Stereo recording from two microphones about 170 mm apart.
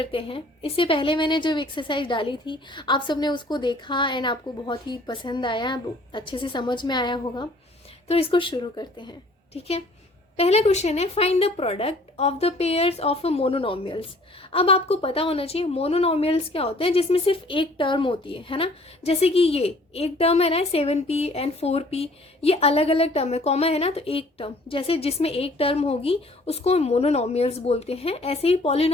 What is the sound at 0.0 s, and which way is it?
A woman's voice, 30° left (ahead or behind).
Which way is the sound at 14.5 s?
35° left (ahead or behind).